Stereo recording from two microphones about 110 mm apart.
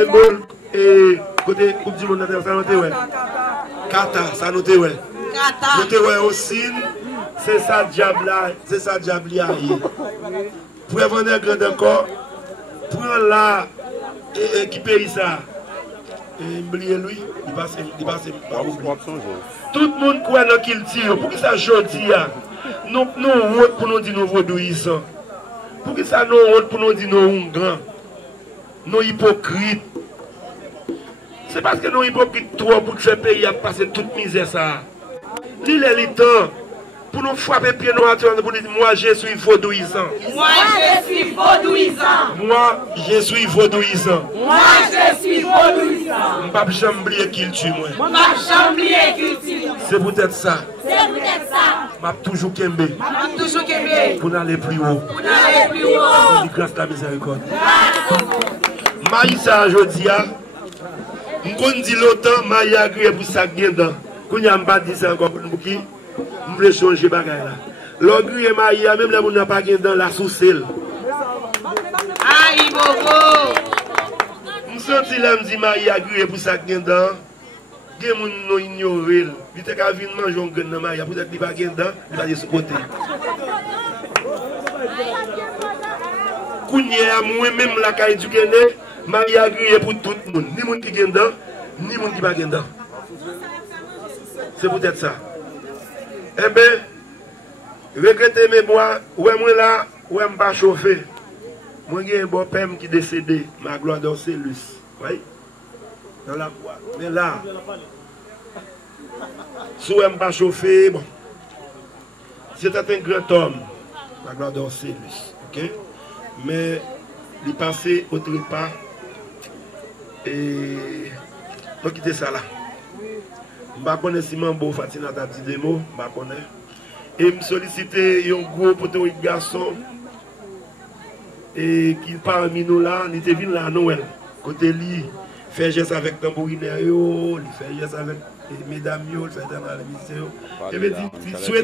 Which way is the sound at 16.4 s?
5° left (ahead or behind).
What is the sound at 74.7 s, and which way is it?
A man's voice, 5° left (ahead or behind).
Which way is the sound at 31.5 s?
10° left (ahead or behind).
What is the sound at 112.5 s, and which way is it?
A man's voice, 5° left (ahead or behind).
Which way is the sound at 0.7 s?
15° left (ahead or behind).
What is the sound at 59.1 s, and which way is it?
A man's voice, centre (ahead or behind).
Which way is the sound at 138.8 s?
Centre (ahead or behind).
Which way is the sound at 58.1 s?
55° left (ahead or behind).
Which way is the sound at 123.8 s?
5° left (ahead or behind).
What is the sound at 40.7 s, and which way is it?
Battle cry, 40° right (ahead or behind).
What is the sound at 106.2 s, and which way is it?
A man's voice, 5° left (ahead or behind).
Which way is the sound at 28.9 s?
10° left (ahead or behind).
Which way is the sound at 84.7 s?
10° right (ahead or behind).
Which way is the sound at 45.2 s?
40° right (ahead or behind).